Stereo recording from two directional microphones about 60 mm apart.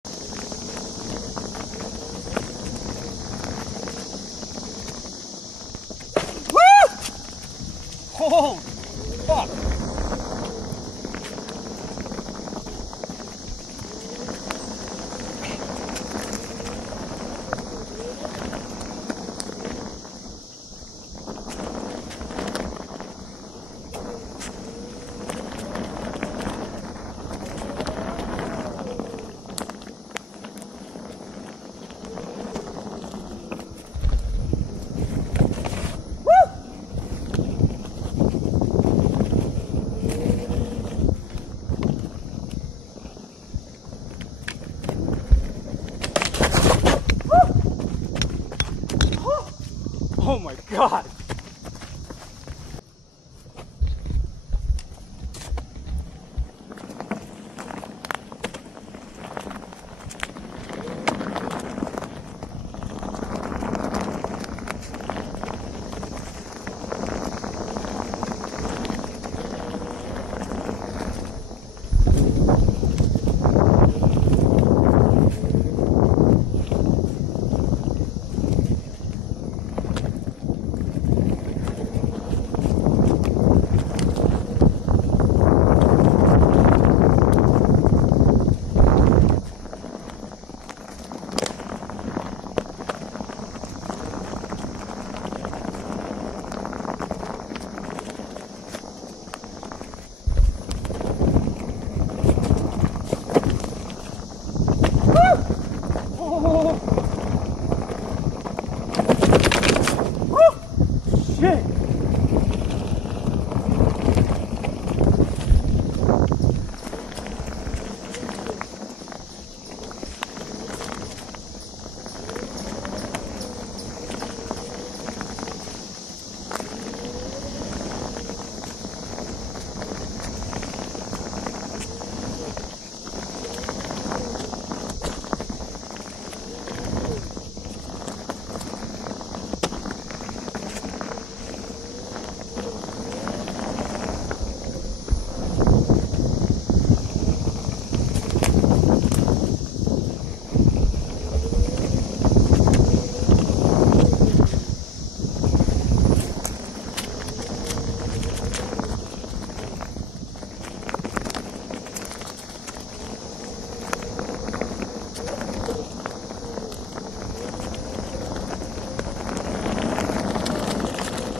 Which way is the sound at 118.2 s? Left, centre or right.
Centre.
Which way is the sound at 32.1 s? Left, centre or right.
Centre.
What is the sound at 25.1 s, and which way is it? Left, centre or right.
Run, centre.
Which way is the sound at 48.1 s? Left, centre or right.
Centre.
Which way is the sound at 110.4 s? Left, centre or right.
Centre.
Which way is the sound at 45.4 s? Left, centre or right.
Centre.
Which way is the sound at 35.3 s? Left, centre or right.
Right.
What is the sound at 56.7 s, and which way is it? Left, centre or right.
Walk, centre.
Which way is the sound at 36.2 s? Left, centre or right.
Centre.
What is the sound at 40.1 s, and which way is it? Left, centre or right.
Vehicle, right.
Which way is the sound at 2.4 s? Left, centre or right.
Centre.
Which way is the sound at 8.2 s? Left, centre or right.
Centre.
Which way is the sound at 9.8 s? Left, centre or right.
Right.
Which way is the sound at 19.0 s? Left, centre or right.
Centre.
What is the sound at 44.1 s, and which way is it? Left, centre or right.
Walk, right.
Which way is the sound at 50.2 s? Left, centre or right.
Centre.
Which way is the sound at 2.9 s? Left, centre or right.
Centre.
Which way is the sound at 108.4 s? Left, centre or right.
Centre.